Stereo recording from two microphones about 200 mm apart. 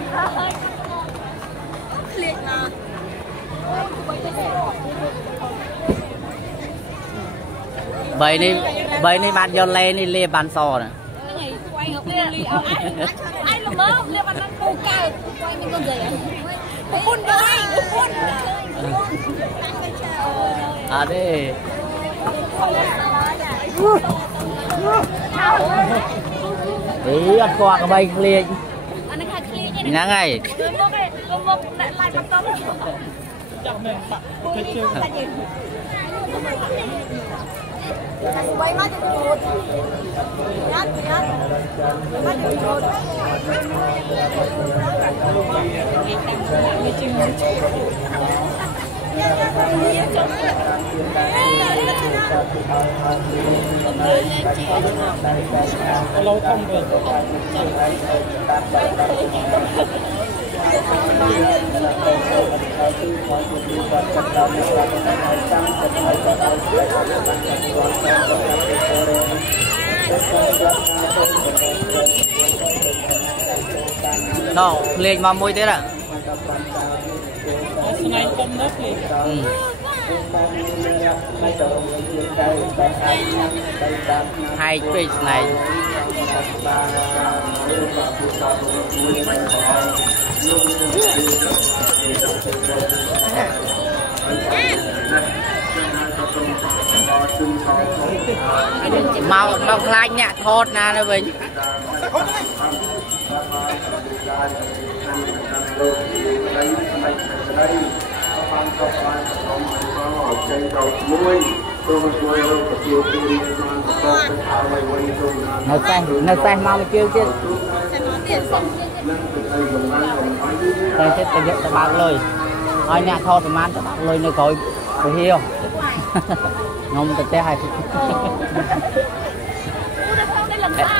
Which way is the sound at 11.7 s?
30° right (ahead or behind).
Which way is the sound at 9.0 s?
10° left (ahead or behind).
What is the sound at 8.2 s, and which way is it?
Speech, 5° left (ahead or behind).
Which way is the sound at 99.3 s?
5° left (ahead or behind).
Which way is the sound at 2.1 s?
55° left (ahead or behind).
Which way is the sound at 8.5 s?
20° right (ahead or behind).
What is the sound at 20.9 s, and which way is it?
Speech, centre (ahead or behind).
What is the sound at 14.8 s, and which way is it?
Speech, 25° right (ahead or behind).